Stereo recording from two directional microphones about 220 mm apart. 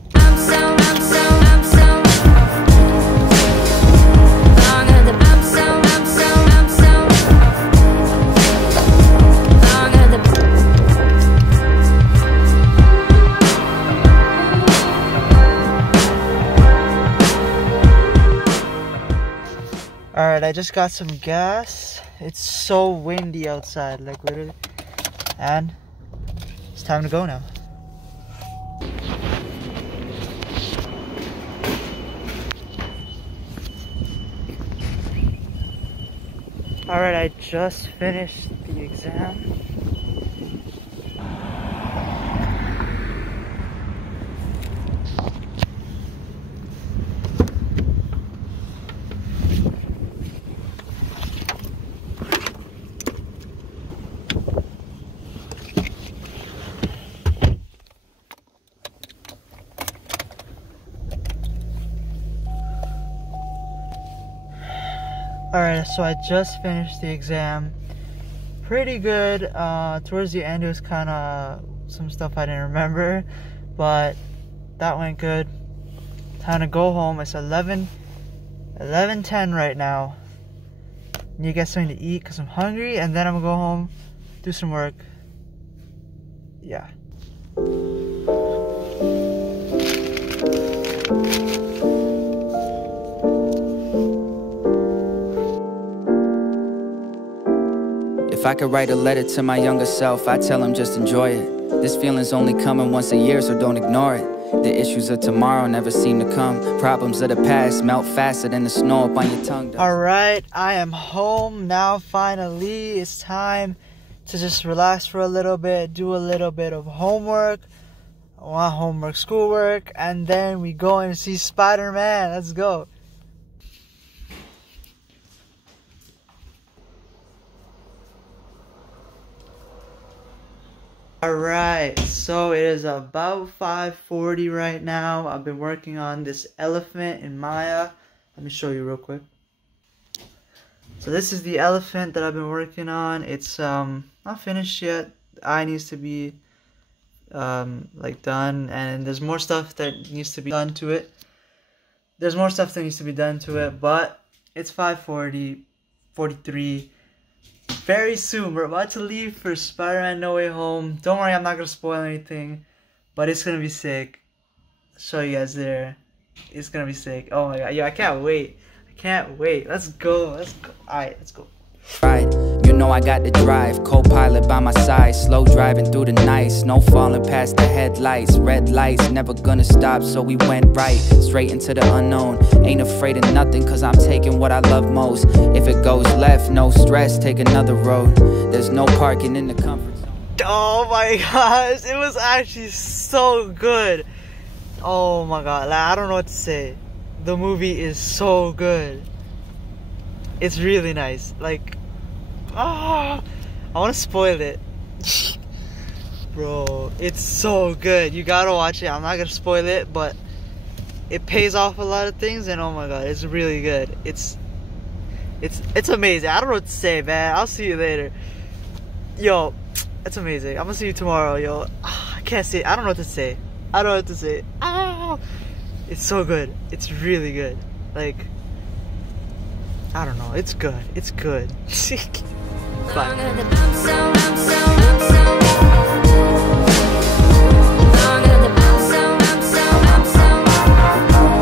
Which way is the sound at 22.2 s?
5° right (ahead or behind).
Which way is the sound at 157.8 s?
5° right (ahead or behind).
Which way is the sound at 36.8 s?
5° right (ahead or behind).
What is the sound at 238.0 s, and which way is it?
Music, centre (ahead or behind).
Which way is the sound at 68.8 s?
5° right (ahead or behind).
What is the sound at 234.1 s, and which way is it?
Music, centre (ahead or behind).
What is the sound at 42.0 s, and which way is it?
Vehicle, 25° left (ahead or behind).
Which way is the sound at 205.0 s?
15° right (ahead or behind).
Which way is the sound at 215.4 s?
5° right (ahead or behind).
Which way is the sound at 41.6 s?
10° left (ahead or behind).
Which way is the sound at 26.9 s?
5° right (ahead or behind).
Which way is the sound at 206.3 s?
15° right (ahead or behind).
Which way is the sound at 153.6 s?
5° right (ahead or behind).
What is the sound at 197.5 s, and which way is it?
Speech, 5° right (ahead or behind).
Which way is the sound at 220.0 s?
10° right (ahead or behind).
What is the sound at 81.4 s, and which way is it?
Speech, 5° right (ahead or behind).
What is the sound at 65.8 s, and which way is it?
Speech, 5° right (ahead or behind).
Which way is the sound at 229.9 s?
10° right (ahead or behind).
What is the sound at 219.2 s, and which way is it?
Speech, 5° right (ahead or behind).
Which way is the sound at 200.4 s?
5° right (ahead or behind).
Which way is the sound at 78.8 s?
5° right (ahead or behind).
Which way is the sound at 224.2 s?
10° right (ahead or behind).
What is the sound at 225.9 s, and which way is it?
Speech, 10° right (ahead or behind).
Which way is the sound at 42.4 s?
50° left (ahead or behind).